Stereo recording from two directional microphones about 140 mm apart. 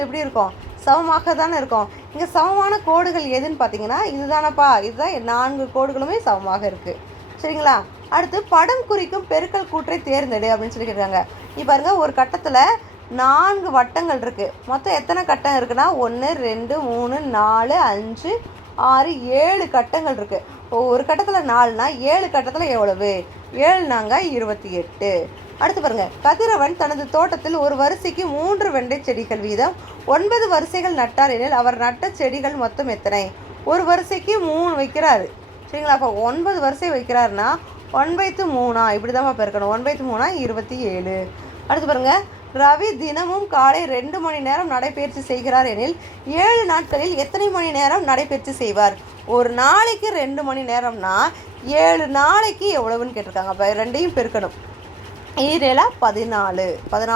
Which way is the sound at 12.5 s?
25° left (ahead or behind).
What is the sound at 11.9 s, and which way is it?
Speech, 10° left (ahead or behind).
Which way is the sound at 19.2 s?
25° left (ahead or behind).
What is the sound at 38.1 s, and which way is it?
A woman's voice, 20° left (ahead or behind).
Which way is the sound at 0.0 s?
25° left (ahead or behind).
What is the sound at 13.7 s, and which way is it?
A woman's voice, 10° left (ahead or behind).